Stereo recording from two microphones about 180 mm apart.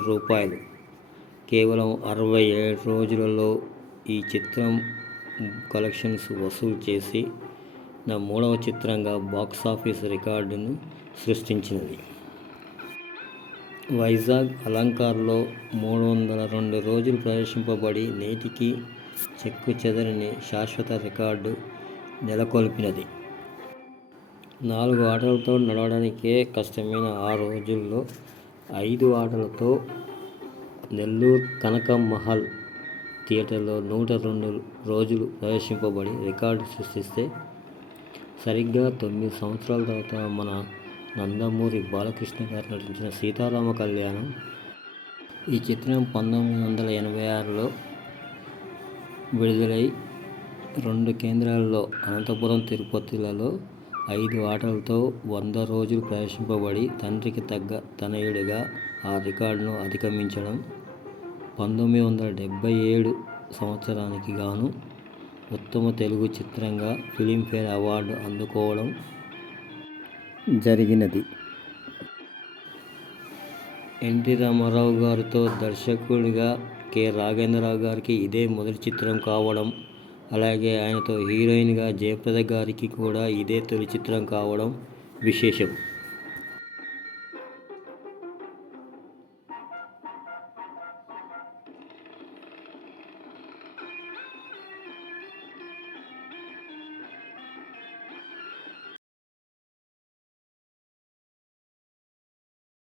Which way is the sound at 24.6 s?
35° left (ahead or behind).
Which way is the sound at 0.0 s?
35° left (ahead or behind).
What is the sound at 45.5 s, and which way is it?
Speech, 30° left (ahead or behind).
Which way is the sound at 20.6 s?
35° left (ahead or behind).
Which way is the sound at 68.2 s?
50° left (ahead or behind).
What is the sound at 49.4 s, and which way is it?
Speech, 30° left (ahead or behind).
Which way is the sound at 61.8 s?
30° left (ahead or behind).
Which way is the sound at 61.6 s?
30° left (ahead or behind).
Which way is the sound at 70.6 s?
15° left (ahead or behind).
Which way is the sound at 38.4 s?
30° left (ahead or behind).